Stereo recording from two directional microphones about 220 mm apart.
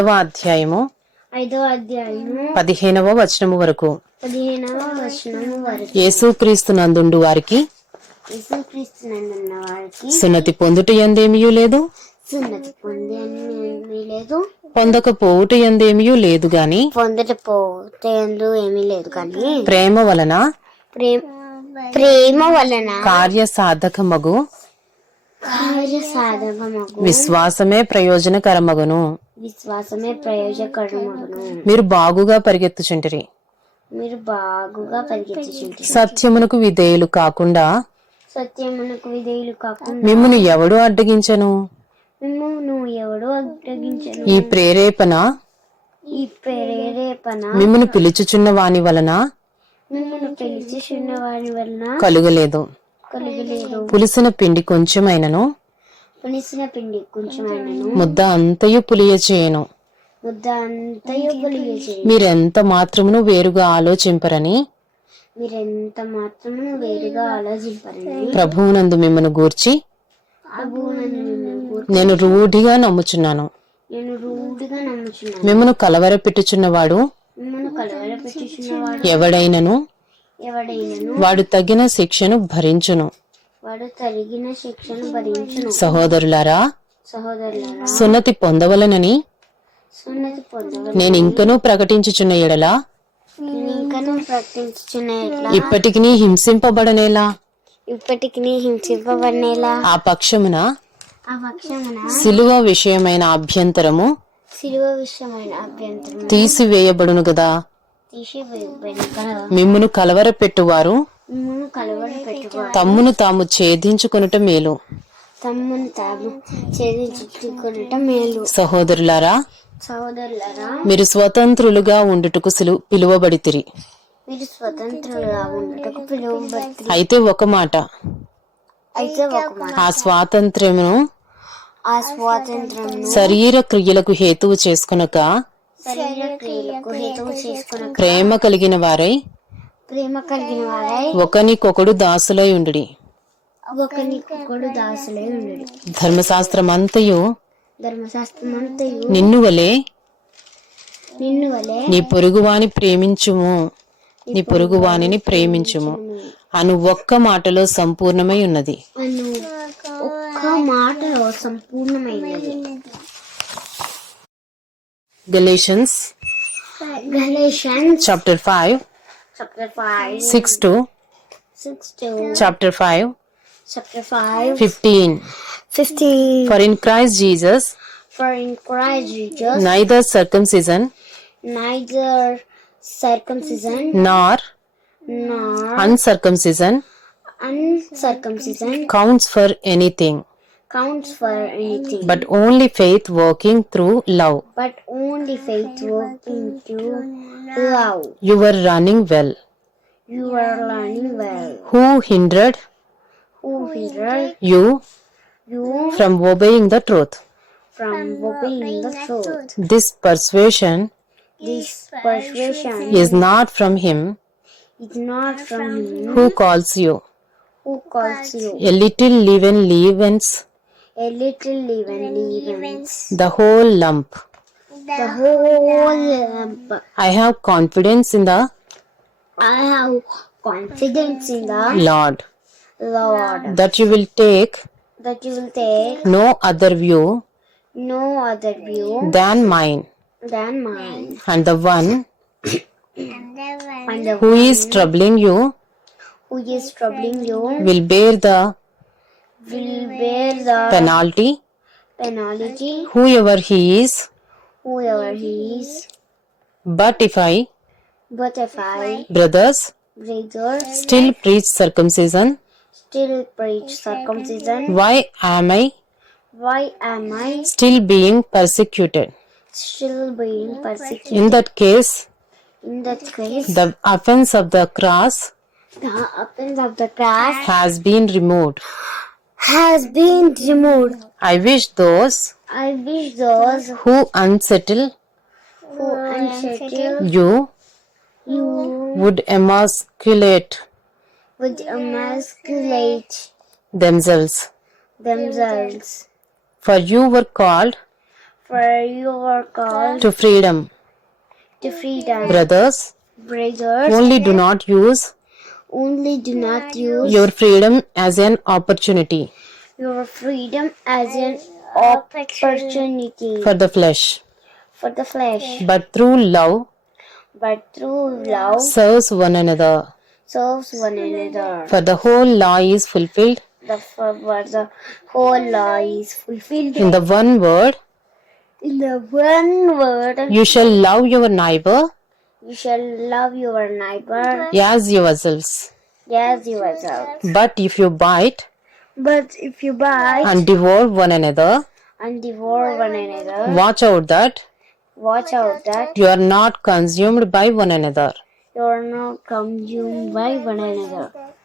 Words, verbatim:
ఐదవ అధ్యాయము ఐదవ అధ్యాయము పదిహేనవ వచనము వరకు పదిహేనవ వచనము వరకు యేసుక్రీస్తు నందుండు వారికి యేసుక్రీస్తు నందున్న వారికి సున్నతి పొందుట యందేమియూ లేదు సున్నతి పొందేమీ లేదు పొందకపోవుట యందేమియూ లేదు గాని పొందకపోవుట యందు ఏమీ లేదు గాని ప్రేమ వలన ప్రేమ ప్రేమ వలన కార్య సాధకమగు కార్య సాధకమగు విశ్వాసమే ప్రయోజనకరమగును విశ్వాసమే ప్రయోజనకరమగును మీరు బాగుగా పరిగెత్తుచుంటిరి మీరు బాగుగా పరిగెత్తుచుంటిరి సత్యమునకు విధేయులు కాకుండా సత్యమునకు విధేయులు కాకుండా మిమ్మును ఎవడు అడ్డగించెను మిమ్మును ఎవడు అడ్డగించెను ఈ ప్రేరేపణ ఈ ప్రేరేపణ మిమ్మును పిలుచుచున్న వాని వలన మిమ్మును పిలుచుచున్న వాని వలన కలుగలేదు కలుగలేదు పులిసిన పిండి కొంచెమైనను పులిసిన పిండి కొంచెమైనను ముద్ద అంతయు పులియ చేయను ముద్ద అంతయు పులియ చేయను మీరెంత మాత్రమును వేరుగా ఆలోచింపరని మీరెంత మాత్రమును వేరుగా ఆలోచింపరని ప్రభువునందు మిమ్మను గూర్చి ప్రభువునందు మిమ్మను గూర్చి నేను రూఢిగా నమ్ముచున్నాను నేను రూఢిగా నమ్ముచున్నాను మిమ్మను కలవర పెట్టుచున్నవాడు మిమ్మను కలవర పెట్టుచున్నవాడు ఎవడైనను ఎవడైనను వాడు తగిన శిక్షను భరించును వాడు తగిన శిక్షను భరించును సహోదరులారా సహోదరులారా సున్నతి పొందవలనని సున్నతి పొందవలనని నేను ఇంకనూ ప్రకటించుచున్న ఎడల నేను ఇంకనూ ప్రకటించుచున్న ఎడల ఇప్పటికినీ హింసింపబడనేలా ఇప్పటికినీ హింసింపబడనేలా ఆ పక్షమున ఆ పక్షమున సిలువ విషయమైన అభ్యంతరము సిలువ విషయమైన అభ్యంతరము తీసివేయబడును గదా మిమ్మును కలవర పెట్టువారు తమ్మును తాము ఛేదించుకొనుట మేలు తమ్మును తాము ఛేదించుకొనుట మేలు సహోదరులారా సహోదరులారా మీరు స్వతంత్రులుగా ఉండుటకు పిలువబడితిరి మీరు స్వతంత్రులుగా ఉండుటకు పిలువబడితిరి అయితే ఒక మాట అయితే ఒక మాట ఆ స్వాతంత్ర్యమును ఆ స్వాతంత్ర్యమును శరీర క్రియలకు హేతువు చేసుకొనక ప్రేమ కలిగిన వారై ప్రేమ కలిగిన వారై ఒకనికొకడు దాసులై ఉండుడి ఒకనికొకడు దాసులై ఉండుడి ధర్మశాస్త్రమంతయు ధర్మశాస్త్రమంతయు నిన్ను వలె నిన్ను వలె నీ పొరుగువాని ప్రేమించుము నీ పొరుగువానిని ప్రేమించుము అను ఒక్క మాటలో సంపూర్ణమై ఉన్నది ఒక్క మాటలో సంపూర్ణమైనది Galatians Galatians chapter five chapter five six to six to chapter five chapter five fifteen fifteen For in Christ Jesus for in Christ Jesus neither circumcision neither circumcision nor nor uncircumcision uncircumcision counts for anything counts for anything. But only faith working through love. But only faith working through love. You were running well. You were running well. Who hindered? Who hindered? You. You. From obeying the truth. From obeying the truth. This persuasion. This persuasion is not from him. Is not from him. Who calls you? Who calls you? A little leaven leavens. A little leaven leavens. The whole lump. The whole lump. I have confidence in the. I have confidence in the Lord. Lord. That you will take. That you will take. No other view. No other view. Than mine. Than mine. And the one. and the who one, is troubling you. Who is troubling you. Will bear the. Will bear the penalty. Penalty. Whoever he is. Whoever he is. But if I. But if I. Brothers. Brothers. Still preach circumcision. Still preach circumcision. Why am I? Why am I? Still being persecuted. Still being persecuted. In that case. In that case. The offense of the cross. The offense of the cross has been removed. Has been removed. I wish those. I wish those who unsettle. Who unsettle you. You would emasculate. Would emasculate themselves. Themselves. For you were called. For you were called to freedom. To freedom. Brothers. Brothers. Only do not use. Only do not use your freedom as an opportunity. Your freedom as an opportunity. For the flesh. For the flesh. But through love. But through love. Serves one another. Serves one another. For the whole law is fulfilled. The, for the whole law is fulfilled. In the one word. In the one word. You shall love your neighbor. You shall love your neighbor as yourselves. As yourselves. But if you bite, but if you bite and devour one another, and devour one another, watch out that, watch out that you are not consumed by one another. You are not consumed by one another.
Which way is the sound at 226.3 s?
25° left (ahead or behind).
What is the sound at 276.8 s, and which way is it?
Speech, 10° left (ahead or behind).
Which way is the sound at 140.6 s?
10° left (ahead or behind).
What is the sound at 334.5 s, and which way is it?
Speech, 20° left (ahead or behind).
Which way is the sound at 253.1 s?
20° left (ahead or behind).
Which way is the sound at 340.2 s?
20° left (ahead or behind).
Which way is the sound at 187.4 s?
15° left (ahead or behind).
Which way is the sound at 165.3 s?
15° right (ahead or behind).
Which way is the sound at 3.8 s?
25° left (ahead or behind).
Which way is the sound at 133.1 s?
25° left (ahead or behind).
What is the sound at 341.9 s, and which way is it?
A woman's voice, centre (ahead or behind).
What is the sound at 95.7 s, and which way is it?
A woman's voice, 20° left (ahead or behind).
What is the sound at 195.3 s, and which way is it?
A child's voice, centre (ahead or behind).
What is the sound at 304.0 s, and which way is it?
A woman's voice, 25° left (ahead or behind).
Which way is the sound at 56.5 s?
15° left (ahead or behind).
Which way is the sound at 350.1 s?
10° right (ahead or behind).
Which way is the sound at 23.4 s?
10° left (ahead or behind).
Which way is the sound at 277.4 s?
20° left (ahead or behind).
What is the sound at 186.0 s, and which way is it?
A woman's voice, centre (ahead or behind).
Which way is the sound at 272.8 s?
10° left (ahead or behind).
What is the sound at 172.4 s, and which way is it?
A woman's voice, centre (ahead or behind).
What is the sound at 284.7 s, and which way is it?
Speech, 25° left (ahead or behind).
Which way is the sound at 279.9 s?
15° right (ahead or behind).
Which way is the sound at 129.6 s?
20° left (ahead or behind).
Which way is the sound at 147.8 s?
35° left (ahead or behind).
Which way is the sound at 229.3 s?
65° left (ahead or behind).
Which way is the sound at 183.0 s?
15° left (ahead or behind).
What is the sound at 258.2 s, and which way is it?
A child's voice, 5° left (ahead or behind).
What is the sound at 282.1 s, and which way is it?
A woman's voice, 10° left (ahead or behind).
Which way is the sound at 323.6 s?
5° left (ahead or behind).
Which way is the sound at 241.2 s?
20° left (ahead or behind).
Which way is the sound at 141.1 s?
20° left (ahead or behind).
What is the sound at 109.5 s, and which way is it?
A woman's voice, 25° left (ahead or behind).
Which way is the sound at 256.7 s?
20° left (ahead or behind).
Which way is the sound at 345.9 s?
20° left (ahead or behind).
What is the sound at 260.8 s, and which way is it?
A woman's voice, 30° left (ahead or behind).